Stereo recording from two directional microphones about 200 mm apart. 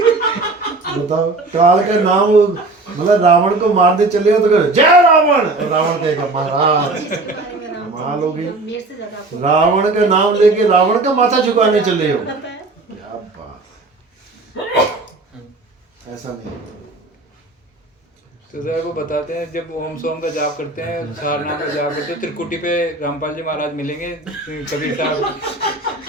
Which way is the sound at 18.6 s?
45° left (ahead or behind).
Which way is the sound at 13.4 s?
30° right (ahead or behind).